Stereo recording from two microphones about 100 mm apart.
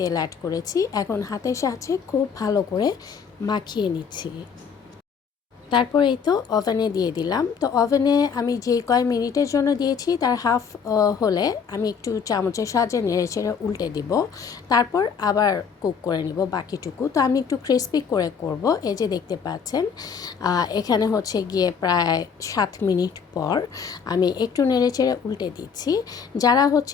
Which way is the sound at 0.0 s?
35° left (ahead or behind).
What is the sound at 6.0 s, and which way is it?
A woman's voice, 45° left (ahead or behind).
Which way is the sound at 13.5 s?
40° left (ahead or behind).